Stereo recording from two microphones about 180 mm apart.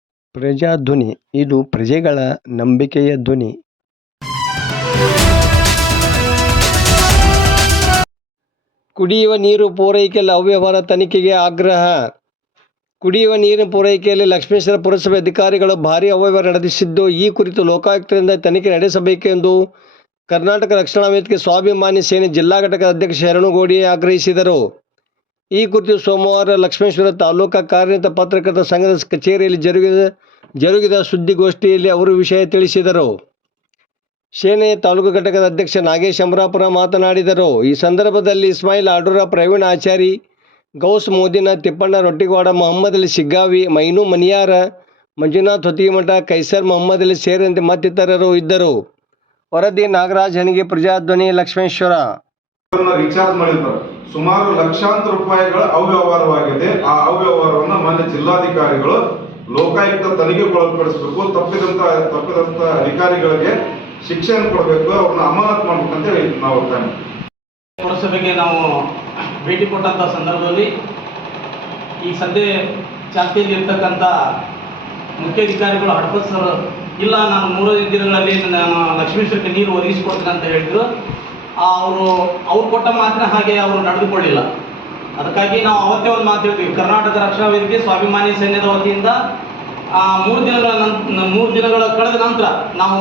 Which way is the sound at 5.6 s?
Centre (ahead or behind).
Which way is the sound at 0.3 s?
80° left.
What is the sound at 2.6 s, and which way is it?
Speech, 75° left (ahead or behind).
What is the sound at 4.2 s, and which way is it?
Music, centre (ahead or behind).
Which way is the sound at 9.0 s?
30° left (ahead or behind).